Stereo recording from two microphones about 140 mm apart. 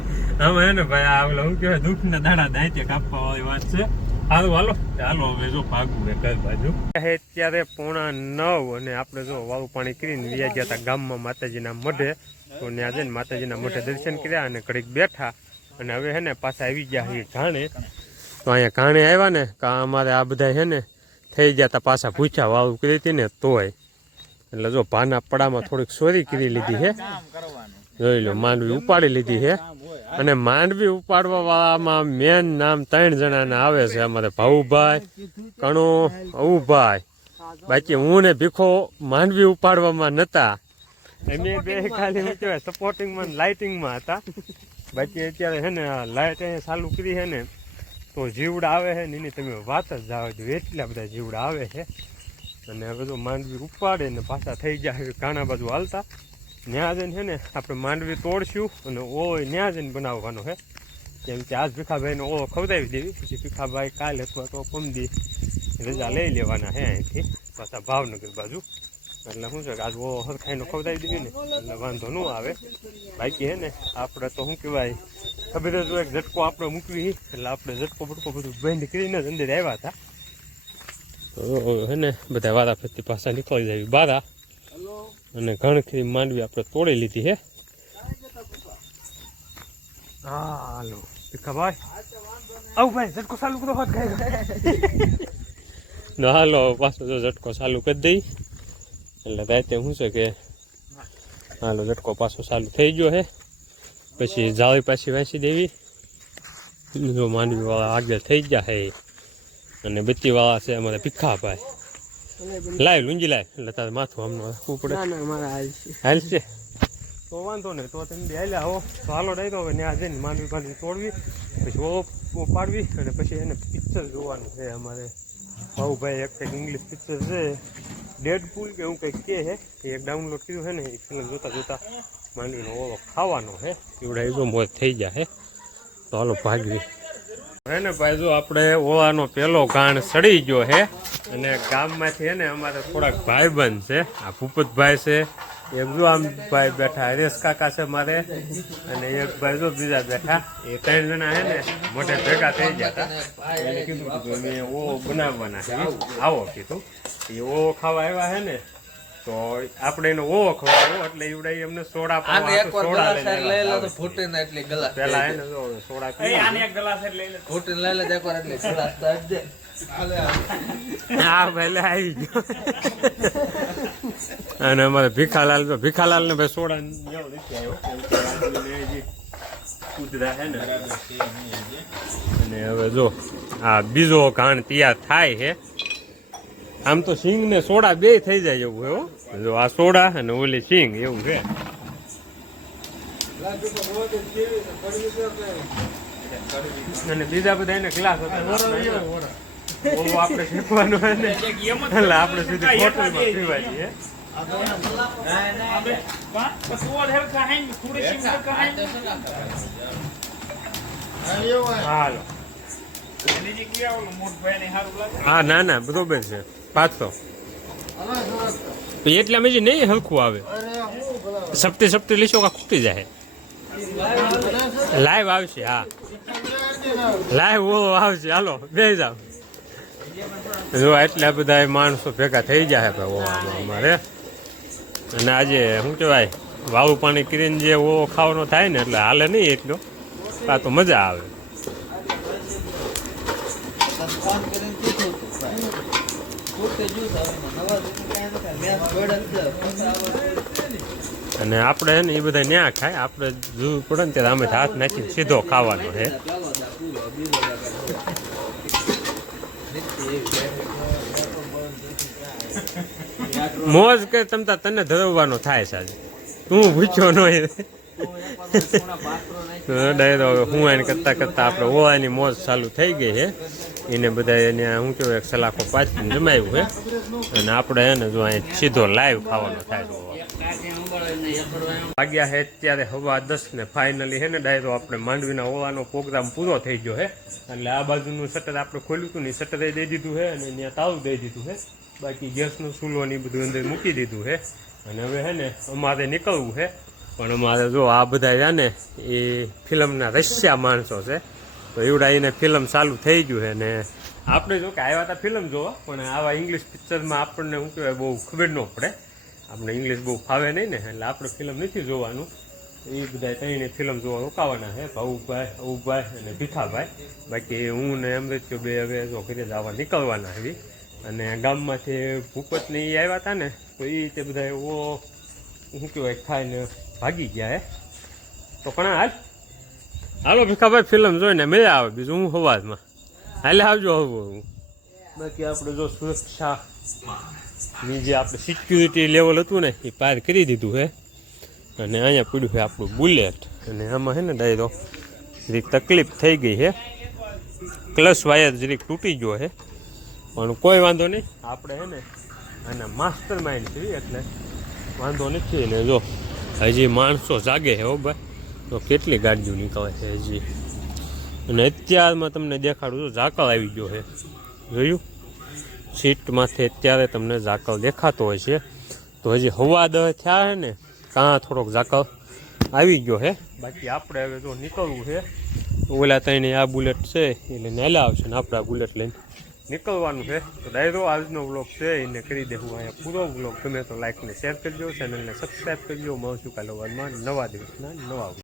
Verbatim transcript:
આમાં હે ને ભાઈ આ ઓલો શું કહેવાય દુઃખના દાડા દાંતે કાપવા વાળી વાત છે. હાલો હાલો ચાલો હવે જો ભાગવું ને કઈ બાજુ અત્યારે પોણા નવ અને આપણે જો વાળું પાણી કરીને વ્યા ગયા હતા ગામમાં માતાજીના મઢે. તો ત્યાં જઈને માતાજીના મઢે દર્શન કર્યા અને ઘડીક બેઠા અને હવે હે ને પાછા આવી ગયા એ ઘાણે. તો અહીંયા ઘાણે આવ્યા ને કા અમારે આ બધા હે ને થઈ ગયા હતા પાછા પૂછ્યા વાળું કરી હતી ને તોય એટલે જો ભાના પડામાં થોડીક સોરી કરી લીધી છે. જોઈ લો માંડવી ઉપાડી લીધી છે અને માંડવી ઉપાડવા વાળામાં મેન નામ ત્રણ જણાના આવે છે અમારે ભાઉભાઈ કણો અવુભાઈ. બાકી હું ને ભીખો માંડવી ઉપાડવામાં નતા, એમને બે ખાલી શું કહેવાય સપોર્ટિંગમાં લાઇટિંગમાં હતા. બાકી અત્યારે છે ને લાઇટ અહીંયા ચાલુ કરી છે ને તો જીવડા આવે છે ને એની તમે વાત જ જાવ છો, એટલા બધા જીવડા આવે છે. અને હવે તો માંડવી ઉપાડે ને પાછા થઈ જાય કાણા બાજુ હાલતા. ત્યાં જઈને છે ને આપણે માંડવી તોડશું અને ઓળો ત્યાં જઈને બનાવવાનો છે. કેમ કે આજ ભીખાભાઈને ઓળો ખવડાવી દેવી, પછી ભીખાભાઈ કાલે અથવા તો પમદી રજા લઈ લેવાના છે અહીંથી પાછા ભાવનગર બાજુ. એટલે શું છે કે આજ ઓળો હરખાઈનો ખવડાવી દેવી ને એટલે વાંધો ન આવે. બાકી છે ને આપણે તો શું કહેવાય ખબર જ એક ઝટકો આપણે મૂકવી એટલે આપણે ઝટકો બટકો બધું બંધ કરીને જ અંદર આવ્યા હતા. તો હે ને બધા વારા ફરતી પાછા નીકળી જાય બારા અને ઘણખરી માંડવી આપણે તોડી લીધી છે. હાલો ભીખાભાઈ આવું ભાઈ ઝટકો ચાલુ કરો ના હાલો પાછો જો ઝટકો ચાલુ કરી દઈ એટલે રાતે શું છે કે હાલો ઝટકો પાછો ચાલુ થઈ ગયો છે. પછી જાળી પાછી વાંચી દેવી. જો માંડવી વાળા આગળ થઈ ગયા છે અને બત્તી વાળા છે અમારે ભીખાભાઈ. લાવ લુંજી લાવ એટલે તારે માથું આમનું રાખવું પડે. હાલ છે તો વાંધો નહીં તો તમે બે હાલ્યા હો તો હાલો ડાયરો હવે ત્યાં જઈને માંડવી માંડવી તોડવી પછી ઓળો પાડવી અને પછી એને પિક્ચર જોવાનું છે. અમારે ભાઉભાઈ એક કંઈક ઇંગ્લિશ પિક્ચર છે ડેડપુલ કે એવું કંઈક કે છે એ એક ડાઉનલોડ કર્યું છે ને એ ફિલ્મ જોતા જોતા માંડવીનો ઓળો ખાવાનો છે. એવડા એવો મોજ થઈ જાય છે. તો હાલો ભાગવી હે ને ભાઈ જો આપણે ઓળાનો પેલો ગાણ સડી ગયો છે અને ગામમાંથી હે ને અમારે થોડાક ભાઈબંધ છે. આ ભૂપતભાઈ છે, એક જો આમ ભાઈ બેઠા હરેશ કાકા છે મારે અને એક ભાઈ જો બીજા બેઠા. એ ત્રણ જણા છે ને મોટે ભેગા થઈ ગયા હતા. એને કીધું કીધું અમે ઓળો બનાવવાના છે આવો કીધું. એ ઓળો ખાવા આવ્યા છે ને તો આપણે એનો ઓળો ખવાયો એટલે એવડે અમને સોડા સોડા લઈ લે તો ફૂટે ને એટલે ગ્લાસ પેલા એને જો સોડા પી આને એક ગ્લાસ લઈ લે ફૂટે લઈ લે એકવાર એટલે સોડા સ્ટાર્ટ દે. હા ભલે આવી ગયો. અને અમારે ભીખાલાલ તો ભીખાલાલ ને ભાઈ સોડા નથી આવ્યો કુદરા છે ને. અને હવે જો આ બીજો ઘાણ તૈયાર થાય છે. આમ તો સિંગ ને સોડા બે થઈ જાય એવું હો. જો આ સોડા અને ઓલી સિંગ એવું છે. અને બીજા બધા એને ગ્લાસ હતા આપણે શીખવાનું હોય ને એટલે આપણે સુધી હોટલમાં પીવા જઈએ. હાલો હા ના ના બરોબર છે પાંચસો એટલા મેજી નહીં હલકું આવે સપ્તી સપ્તી લીશો કા ખૂટી જાય લાઈવ આવશે હા લાઈવ ઓ આવશે હાલો બે જાવ જો એટલા બધા માણસો ભેગા થઈ જાય ભાઈ અમારે અને આજે શું કહેવાય વાળું પાણી કરીને જે ઓ ખાવાનો થાય ને એટલે હાલે નહીં એટલો આ તો મજા આવે અને આપણે હે ને એ બધા ન્યા ખાય આપણે જોવું પડે ને ત્યારે અમે હાથ નાખીને સીધો ખાવાનો છે મોજ કે તમતા તને ધરવવાનો થાય સાહેબ તું ભૂખ્યો ન હું એને કરતા કરતા આપણે ઓવાની મોજ ચાલુ થઈ ગઈ છે એને બધા એને શું કહેવાય સલાખો પાછું જમાવ્યું છે અને આપણે એને જો અહીં સીધો લાઈવ ખાવાનો થાય વાગ્યા છે ત્યારે હવા દસ ને ફાઇનલી છે ને ડાયરો આપણે માંડવીના ઓવાનો પ્રોગ્રામ પૂરો થઈ ગયો છે એટલે આ બાજુનું શટર આપણે ખોલ્યું હતું ને શટરે દઈ દીધું છે અને ત્યાં તાવું દઈ દીધું છે બાકી ગેસનું ચૂલો ને એ બધું અંદર મૂકી દીધું છે અને હવે છે ને અમારે નીકળવું છે પણ અમારે જો આ બધા છે ને એ ફિલ્મના રશિયા માણસો છે તો એવડા એને ફિલ્મ ચાલુ થઈ ગયું છે ને આપણે જો કે આવ્યા હતા ફિલ્મ જોવા પણ આવા ઇંગ્લિશ પિક્ચરમાં આપણને શું કહેવાય બહુ ખબર ન પડે આપણે ઇંગ્લિશ બહુ ફાવે નહીં ને એટલે આપણે ફિલ્મ નથી જોવાનું એ બધા ત્રણે ફિલ્મ જોવા રોકાવાના છે ભાવુભાઈ અવુભાઈ અને ભીખાભાઈ બાકી હું ને અમૃત્યો બે હવે જો ઘરે જવા નીકળવાના આવી અને ગામમાંથી ભૂપતને એ આવ્યા હતા ને તો એ તે બધા એવો શું કહેવાય ખાઈને ભાગી ગયા હે તો પણ હાલ હાલો ભીખાભાઈ ફિલ્મ જોઈને મજા આવે બીજું હું હવાજમાં હાલે આવજો હું બાકી આપણે જો સુરક્ષાની જે આપણે સિક્યુરિટી લેવલ હતું ને એ પાર કરી દીધું છે અને અહીંયા પડ્યું છે આપણું બુલેટ અને આમાં છે ને ડાયરો જરીક તકલીફ થઈ ગઈ છે ક્લચ વાયર જરીક તૂટી ગયો છે પણ કોઈ વાંધો નહીં આપણે છે ને આના માસ્ટર માઇન્ડ છીએ એટલે વાંધો નથી ને જો હજી માણસો જાગે છે હો ભાઈ તો કેટલી ગાડીઓ નીકળે છે હજી અને અત્યારમાં તમને દેખાડું છું ઝાકળ આવી ગયો છે જોયું સીટમાંથી અત્યારે તમને ઝાકળ દેખાતો હોય છે તો હજી હવા દહ થયા છે ને કાં થોડોક ઝાકળ આવી ગયો છે બાકી આપણે હવે જો નીકળવું છે ઓલા ત્રણે આ બુલેટ છે એ લઈને હાલ્યા આવશે ને આપણે આ બુલેટ લઈને નીકળવાનું છે તો ડાયરો આજનો વ્લોગ છે એને કરી દેવું અહીંયા પૂરો વ્લોગ ગમે તો લાઈક ને શેર કરજો ચેનલને સબસ્ક્રાઈબ કરજો મળશું કાલે નવા દિવસના નવા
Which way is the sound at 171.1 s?
15° right (ahead or behind).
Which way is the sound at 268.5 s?
20° right (ahead or behind).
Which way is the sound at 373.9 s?
10° left (ahead or behind).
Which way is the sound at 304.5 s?
25° left (ahead or behind).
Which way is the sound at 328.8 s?
20° left (ahead or behind).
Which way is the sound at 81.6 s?
50° right (ahead or behind).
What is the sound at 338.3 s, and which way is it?
Speech, 80° left.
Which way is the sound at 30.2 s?
25° right (ahead or behind).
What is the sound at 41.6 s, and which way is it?
Speech, 15° left (ahead or behind).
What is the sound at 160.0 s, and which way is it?
Speech, 10° left (ahead or behind).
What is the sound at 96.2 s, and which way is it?
Speech, 40° right (ahead or behind).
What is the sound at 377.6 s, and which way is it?
Speech, 35° right (ahead or behind).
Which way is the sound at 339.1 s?
20° right (ahead or behind).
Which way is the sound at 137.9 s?
35° left (ahead or behind).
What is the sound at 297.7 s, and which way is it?
Speech, 20° right (ahead or behind).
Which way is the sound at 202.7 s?
20° left (ahead or behind).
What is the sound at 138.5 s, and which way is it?
Speech, 35° left (ahead or behind).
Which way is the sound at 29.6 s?
50° right (ahead or behind).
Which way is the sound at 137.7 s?
10° left (ahead or behind).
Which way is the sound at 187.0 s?
30° right (ahead or behind).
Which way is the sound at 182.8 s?
35° right (ahead or behind).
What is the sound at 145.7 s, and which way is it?
Speech, 20° left (ahead or behind).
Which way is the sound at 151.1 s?
10° left (ahead or behind).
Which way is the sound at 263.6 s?
15° right (ahead or behind).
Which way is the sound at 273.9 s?
20° right (ahead or behind).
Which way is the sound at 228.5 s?
20° right (ahead or behind).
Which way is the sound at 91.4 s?
5° left (ahead or behind).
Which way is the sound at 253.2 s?
35° right (ahead or behind).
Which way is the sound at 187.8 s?
25° right (ahead or behind).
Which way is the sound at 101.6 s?
25° right (ahead or behind).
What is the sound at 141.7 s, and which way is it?
Speech, 15° left (ahead or behind).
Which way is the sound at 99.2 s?
35° right (ahead or behind).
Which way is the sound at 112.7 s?
50° right (ahead or behind).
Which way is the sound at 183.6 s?
15° right (ahead or behind).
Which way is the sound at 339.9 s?
45° right (ahead or behind).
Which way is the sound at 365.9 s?
15° right (ahead or behind).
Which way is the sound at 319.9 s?
20° left (ahead or behind).